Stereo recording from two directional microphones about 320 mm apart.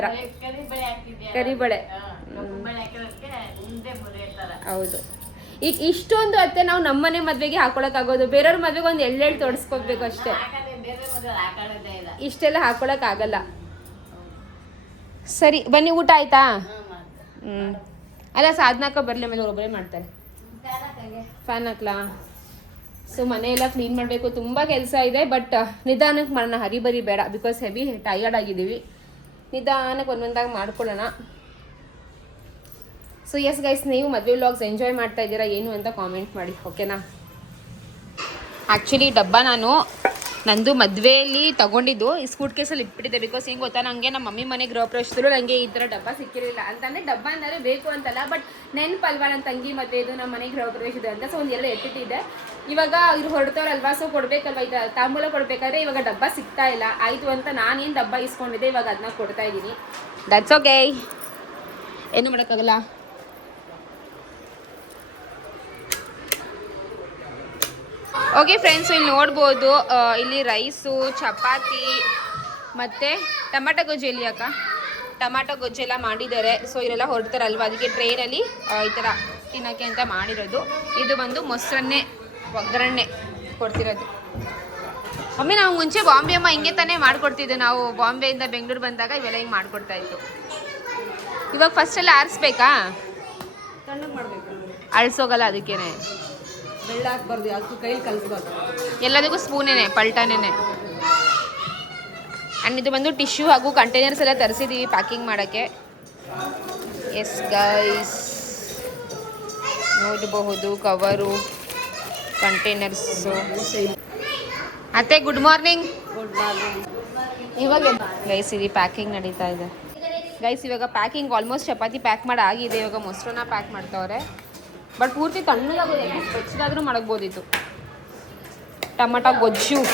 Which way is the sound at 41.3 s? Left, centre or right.
Right.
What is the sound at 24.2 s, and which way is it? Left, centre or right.
A woman's voice, centre.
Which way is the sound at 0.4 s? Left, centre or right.
Centre.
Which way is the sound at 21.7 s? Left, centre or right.
Centre.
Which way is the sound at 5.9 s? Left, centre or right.
Right.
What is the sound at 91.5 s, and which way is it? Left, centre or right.
A woman's voice, centre.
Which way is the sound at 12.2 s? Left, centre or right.
Centre.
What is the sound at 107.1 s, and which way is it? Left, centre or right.
A woman's voice, centre.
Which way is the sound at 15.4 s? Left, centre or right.
Right.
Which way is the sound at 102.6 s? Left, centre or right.
Centre.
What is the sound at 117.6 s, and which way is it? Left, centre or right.
A woman's voice, centre.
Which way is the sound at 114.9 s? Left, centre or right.
Centre.